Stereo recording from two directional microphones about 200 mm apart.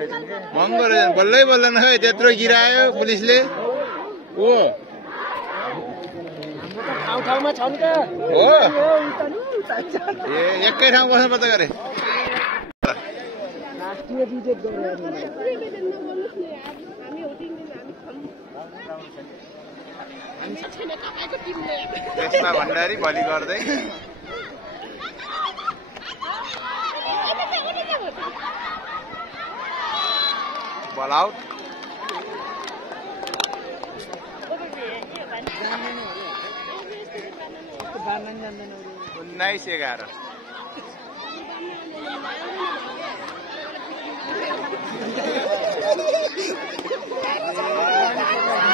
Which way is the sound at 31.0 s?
5° right (ahead or behind).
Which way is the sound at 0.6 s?
55° right (ahead or behind).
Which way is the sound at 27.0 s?
35° right (ahead or behind).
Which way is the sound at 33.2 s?
30° right (ahead or behind).